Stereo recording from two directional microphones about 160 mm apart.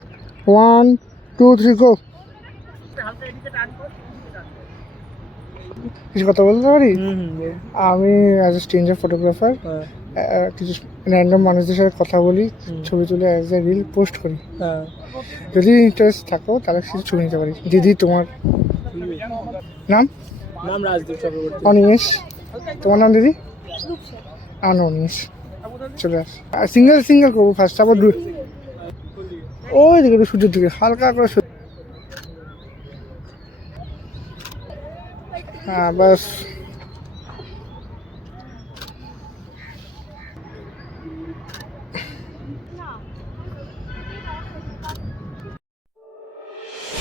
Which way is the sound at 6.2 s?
50° left (ahead or behind).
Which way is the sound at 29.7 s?
55° left (ahead or behind).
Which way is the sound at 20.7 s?
30° left (ahead or behind).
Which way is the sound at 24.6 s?
65° left (ahead or behind).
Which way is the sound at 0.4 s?
35° left (ahead or behind).